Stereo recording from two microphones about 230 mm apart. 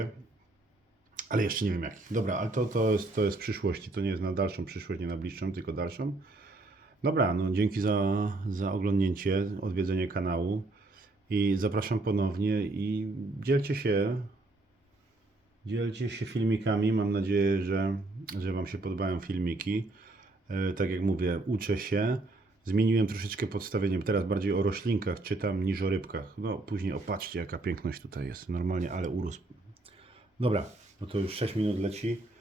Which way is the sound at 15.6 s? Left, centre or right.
Right.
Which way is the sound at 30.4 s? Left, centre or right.
Right.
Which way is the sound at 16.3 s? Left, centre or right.
Right.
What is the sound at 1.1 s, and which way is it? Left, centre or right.
Speech, right.